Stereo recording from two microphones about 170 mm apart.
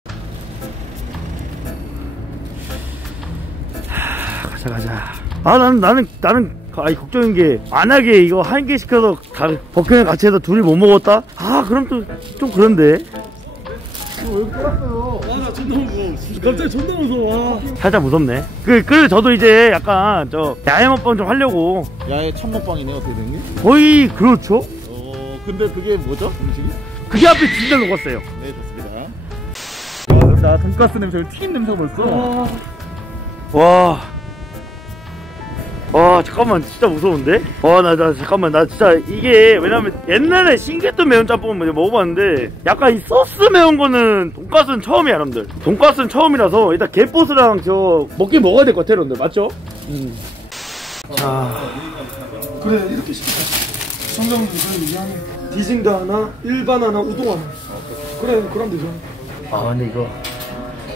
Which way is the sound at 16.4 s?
90° right.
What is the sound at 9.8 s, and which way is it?
Speech, 20° right (ahead or behind).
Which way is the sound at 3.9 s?
10° right (ahead or behind).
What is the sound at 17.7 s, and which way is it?
Speech, centre (ahead or behind).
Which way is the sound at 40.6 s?
5° right (ahead or behind).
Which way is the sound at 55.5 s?
20° right (ahead or behind).